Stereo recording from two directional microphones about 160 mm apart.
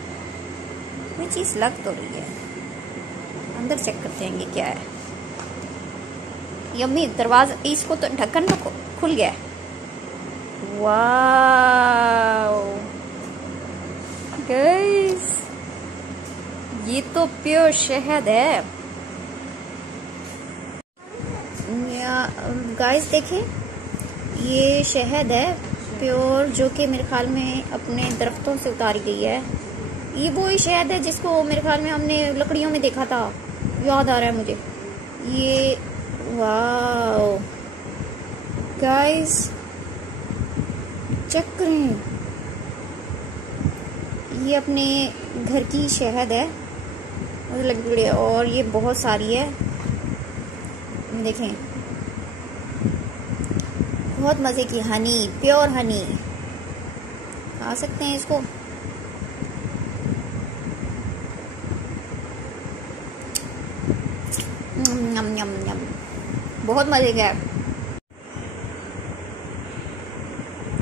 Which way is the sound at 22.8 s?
15° right (ahead or behind).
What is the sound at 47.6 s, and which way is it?
A woman's voice, 15° right (ahead or behind).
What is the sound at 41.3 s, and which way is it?
A woman's voice, 15° right (ahead or behind).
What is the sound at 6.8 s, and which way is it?
A woman's voice, centre (ahead or behind).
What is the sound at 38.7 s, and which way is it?
A woman's voice, 20° right (ahead or behind).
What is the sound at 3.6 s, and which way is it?
Speech, 15° right (ahead or behind).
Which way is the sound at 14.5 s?
5° right (ahead or behind).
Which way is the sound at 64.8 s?
15° right (ahead or behind).